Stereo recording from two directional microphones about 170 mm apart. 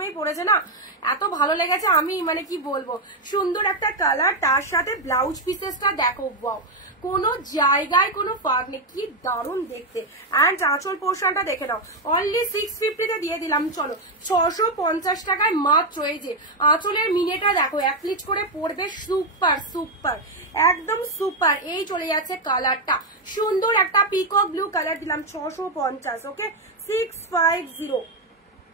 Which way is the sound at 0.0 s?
20° left (ahead or behind).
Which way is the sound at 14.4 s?
20° left (ahead or behind).